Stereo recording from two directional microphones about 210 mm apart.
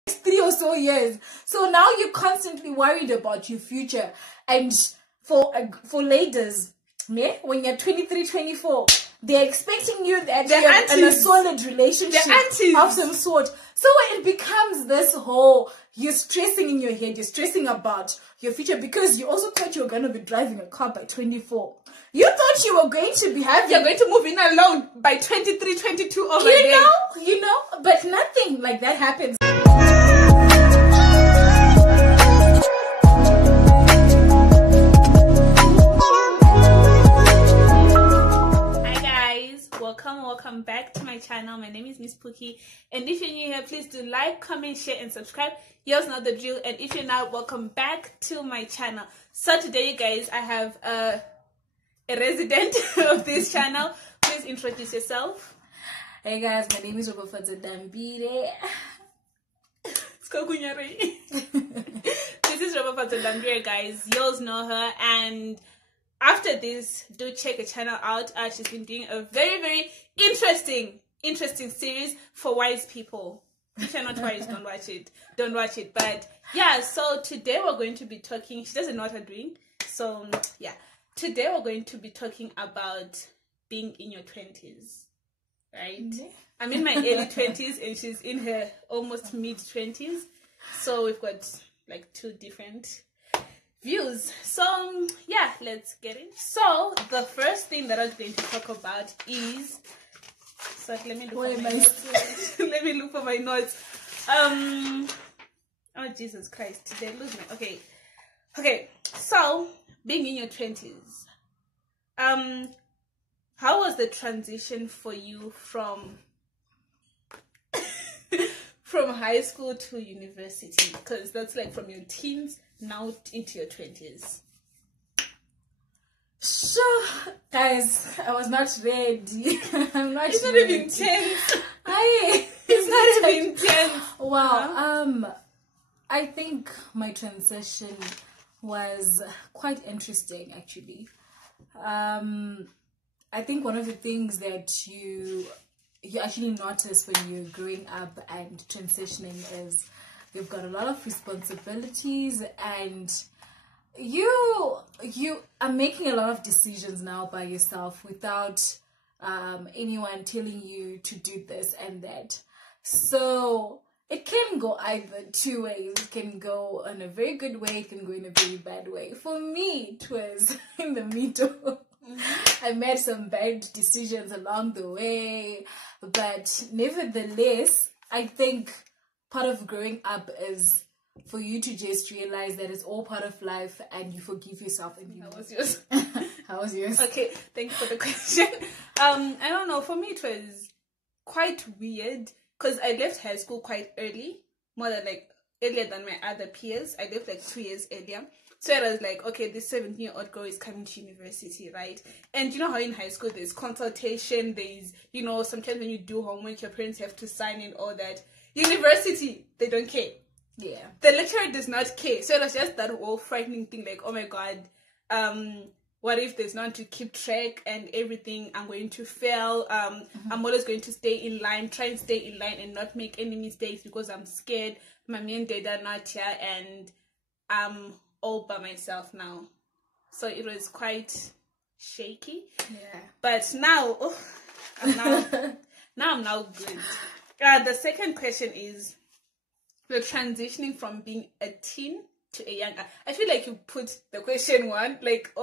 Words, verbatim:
three or so years. So now you're constantly worried about your future. And for uh, for ladies, me, when you're twenty-three, twenty-four, they're expecting you that they're you're in a solid relationship of some sort. So it becomes this whole, you're stressing in your head, you're stressing about your future because you also thought you were going to be driving a car by twenty-four. You thought you were going to be having... You're going to move in alone by twenty-three, twenty-two over there. You know, you know, but nothing like that happens. Welcome, welcome back to my channel. My name is Miss Pookie, and if you're new here, please do like, comment, share, and subscribe. You also know the drill. And if you're not, welcome back to my channel. So today, you guys, I have uh, a resident of this channel. Please introduce yourself. Hey guys, my name is Robofaza Dambire. This is Robofaza Dambire, guys. You all know her, and after this, do check her channel out. Uh, she's been doing a very, very interesting, interesting series for wise people. If you're not wise, don't watch it. Don't watch it. But yeah, so today we're going to be talking. She doesn't know what I'm doing. So yeah, today we're going to be talking about being in your twenties, right? Mm-hmm. I'm in my early twenties and she's in her almost mid twenties. So we've got like two different views. So um, yeah, let's get it. So the first thing that I was going to talk about is, so let me look Wait, for my notes. Let me look for my notes. Um oh Jesus Christ, did I lose my okay. Okay, so being in your twenties. Um how was the transition for you from from high school to university? Because that's like from your teens now into your twenties. Sure, guys, I was not ready. I'm not it's ready. Not even tense. I it's not even tense. Wow. Huh? Um I think my transition was quite interesting, actually. Um I think one of the things that you you actually notice when you're growing up and transitioning is you've got a lot of responsibilities, and you you are making a lot of decisions now by yourself without um, anyone telling you to do this and that. So it can go either two ways. It can go in a very good way, it can go in a very bad way. For me, it was in the middle. Mm-hmm. I made some bad decisions along the way, but nevertheless, I think part of growing up is for you to just realize that it's all part of life and you forgive yourself. And you How was yours? How was yours? Okay, thank you for the question. Um, I don't know, for me it was quite weird because I left high school quite early, more than like earlier than my other peers. I left like two years earlier. So I was like, okay, this seventeen-year-old girl is coming to university, right? And you know how in high school there's consultation, there's, you know, sometimes when you do homework, your parents have to sign and all that. University, they don't care. Yeah. The lecturer does not care. So it was just that whole frightening thing, like, oh my God, um, what if there's none to keep track and everything? I'm going to fail. Um, mm-hmm. I'm always going to stay in line, try and stay in line and not make any mistakes because I'm scared. My main dad are not here and I'm all by myself now. So it was quite shaky. Yeah. But now, oh, I'm now, now I'm now good. Uh, the second question is the transitioning from being a teen to a young. I feel like you put the question one like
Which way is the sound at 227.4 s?
5° left (ahead or behind).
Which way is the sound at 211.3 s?
5° left (ahead or behind).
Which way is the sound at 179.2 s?
20° right (ahead or behind).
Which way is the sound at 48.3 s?
10° left (ahead or behind).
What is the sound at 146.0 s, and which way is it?
A woman's voice, 20° right (ahead or behind).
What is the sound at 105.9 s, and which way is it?
Speech, 10° left (ahead or behind).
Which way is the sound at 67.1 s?
5° left (ahead or behind).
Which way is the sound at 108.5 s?
10° left (ahead or behind).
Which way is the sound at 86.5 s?
10° left (ahead or behind).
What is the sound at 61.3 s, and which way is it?
Speech, 15° right (ahead or behind).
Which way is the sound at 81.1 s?
5° left (ahead or behind).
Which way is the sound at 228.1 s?
5° left (ahead or behind).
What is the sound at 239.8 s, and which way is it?
Speech, 10° left (ahead or behind).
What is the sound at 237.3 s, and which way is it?
Speech, 10° left (ahead or behind).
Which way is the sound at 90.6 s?
15° right (ahead or behind).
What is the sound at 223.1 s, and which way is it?
Speech, 5° left (ahead or behind).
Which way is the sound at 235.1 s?
15° right (ahead or behind).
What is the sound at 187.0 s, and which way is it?
Speech, 10° left (ahead or behind).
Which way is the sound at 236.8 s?
15° right (ahead or behind).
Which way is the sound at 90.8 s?
5° left (ahead or behind).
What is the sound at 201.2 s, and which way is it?
Speech, 10° left (ahead or behind).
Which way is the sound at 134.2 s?
20° right (ahead or behind).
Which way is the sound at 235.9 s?
10° left (ahead or behind).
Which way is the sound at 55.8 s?
15° right (ahead or behind).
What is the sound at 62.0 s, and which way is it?
Speech, 10° left (ahead or behind).